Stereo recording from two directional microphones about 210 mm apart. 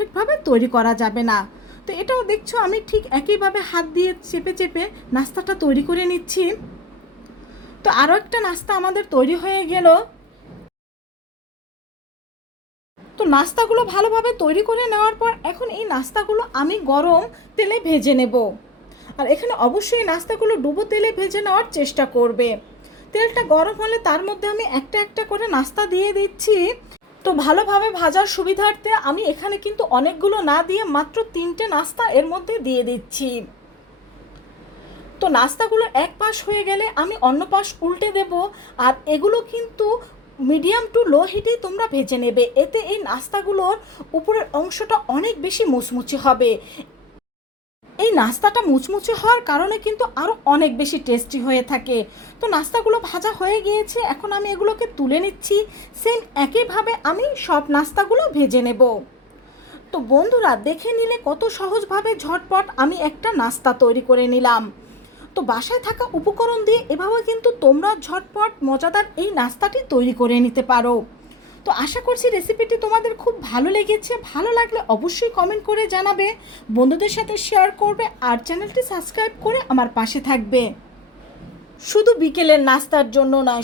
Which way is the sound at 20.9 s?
15° left (ahead or behind).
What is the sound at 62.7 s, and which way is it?
A woman's voice, 15° left (ahead or behind).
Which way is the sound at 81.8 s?
15° left (ahead or behind).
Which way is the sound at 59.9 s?
15° left (ahead or behind).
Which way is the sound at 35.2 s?
20° left (ahead or behind).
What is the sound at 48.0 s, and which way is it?
Speech, 15° left (ahead or behind).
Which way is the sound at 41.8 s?
20° left (ahead or behind).